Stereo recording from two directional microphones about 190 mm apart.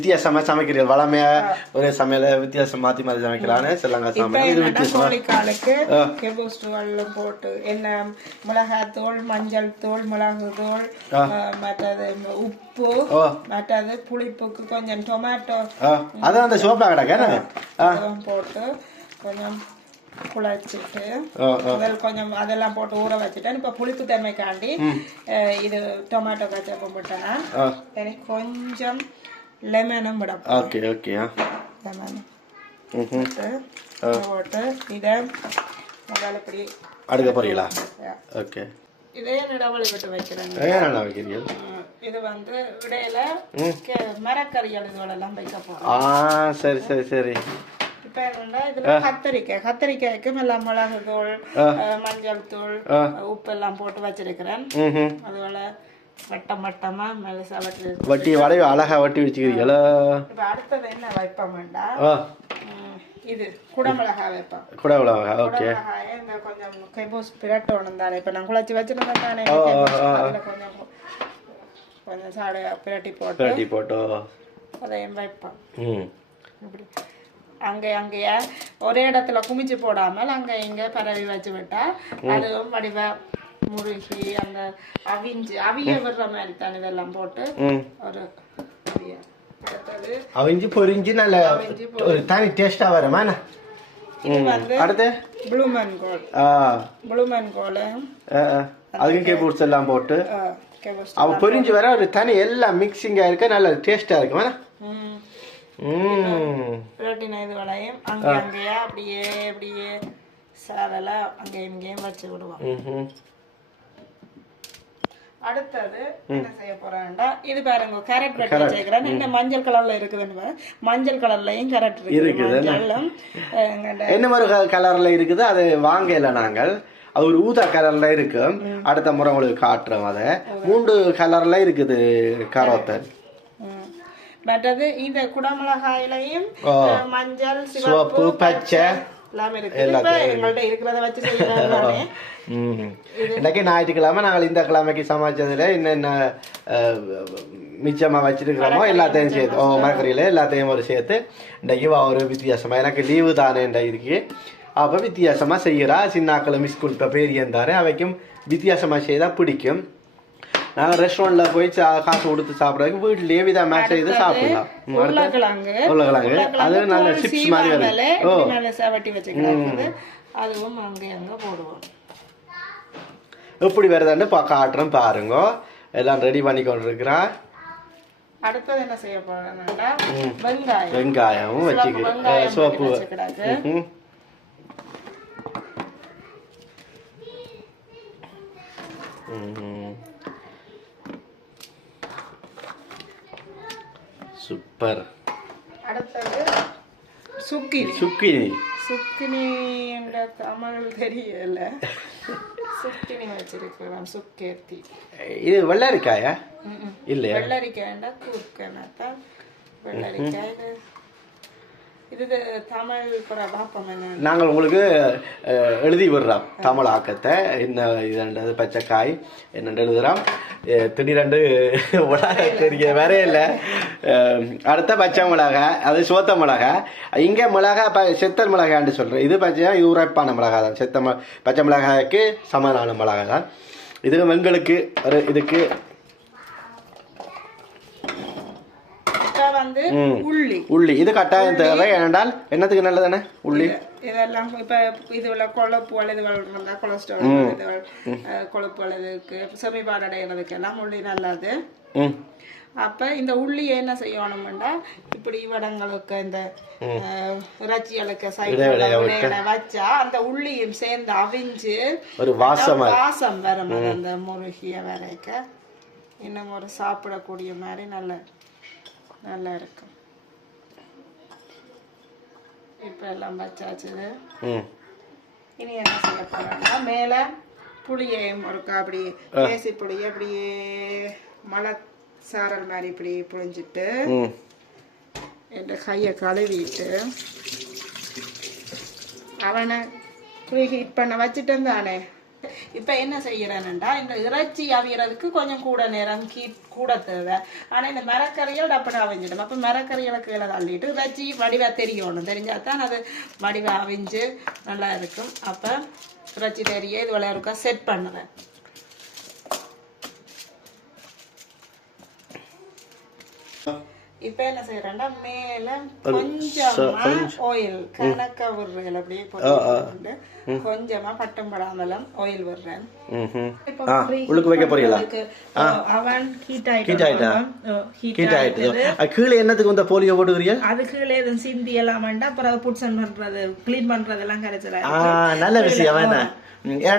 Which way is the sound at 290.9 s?
65° right (ahead or behind).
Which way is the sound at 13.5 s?
60° right (ahead or behind).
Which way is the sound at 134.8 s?
55° right (ahead or behind).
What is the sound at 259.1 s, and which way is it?
A woman's voice, 45° right (ahead or behind).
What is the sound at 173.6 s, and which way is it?
Speech, 5° left (ahead or behind).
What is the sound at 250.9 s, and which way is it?
Speech, 65° right (ahead or behind).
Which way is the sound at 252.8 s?
55° right (ahead or behind).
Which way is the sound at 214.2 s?
10° left (ahead or behind).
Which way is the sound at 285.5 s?
65° right (ahead or behind).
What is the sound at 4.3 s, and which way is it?
Speech, 40° right (ahead or behind).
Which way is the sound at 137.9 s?
Centre (ahead or behind).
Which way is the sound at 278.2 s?
55° right (ahead or behind).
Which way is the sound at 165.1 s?
50° right (ahead or behind).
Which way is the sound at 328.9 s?
10° left (ahead or behind).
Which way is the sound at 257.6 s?
40° right (ahead or behind).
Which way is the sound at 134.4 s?
50° right (ahead or behind).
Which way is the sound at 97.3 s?
50° right (ahead or behind).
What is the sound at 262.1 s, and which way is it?
A man's voice, 5° left (ahead or behind).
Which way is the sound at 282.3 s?
50° right (ahead or behind).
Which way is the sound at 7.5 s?
60° right (ahead or behind).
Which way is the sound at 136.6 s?
Centre (ahead or behind).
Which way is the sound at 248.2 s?
60° right (ahead or behind).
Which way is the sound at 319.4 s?
10° left (ahead or behind).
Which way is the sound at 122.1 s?
15° left (ahead or behind).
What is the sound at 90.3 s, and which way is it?
Speech, 10° left (ahead or behind).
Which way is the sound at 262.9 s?
40° right (ahead or behind).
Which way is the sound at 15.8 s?
10° left (ahead or behind).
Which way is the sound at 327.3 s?
60° right (ahead or behind).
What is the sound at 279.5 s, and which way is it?
Speech, 40° right (ahead or behind).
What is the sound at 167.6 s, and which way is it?
A woman's voice, 45° right (ahead or behind).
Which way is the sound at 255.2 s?
40° right (ahead or behind).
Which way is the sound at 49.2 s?
50° right (ahead or behind).